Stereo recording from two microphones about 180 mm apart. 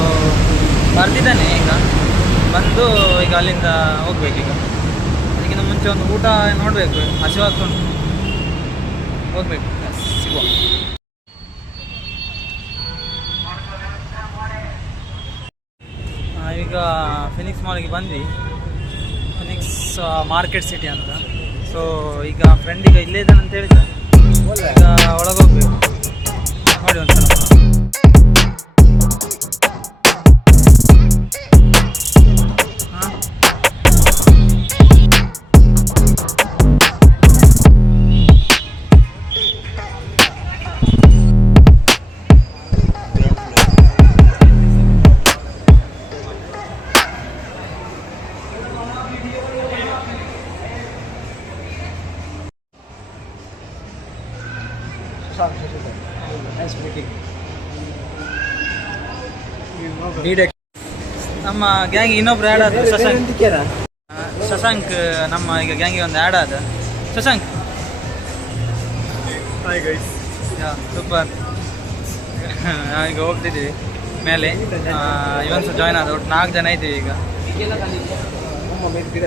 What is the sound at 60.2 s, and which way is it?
Speech, 90° left.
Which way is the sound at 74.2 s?
Centre (ahead or behind).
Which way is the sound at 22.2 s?
Centre (ahead or behind).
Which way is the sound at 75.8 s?
Centre (ahead or behind).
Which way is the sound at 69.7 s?
10° left (ahead or behind).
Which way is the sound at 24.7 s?
Centre (ahead or behind).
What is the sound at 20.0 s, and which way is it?
Speech, centre (ahead or behind).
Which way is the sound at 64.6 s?
5° left (ahead or behind).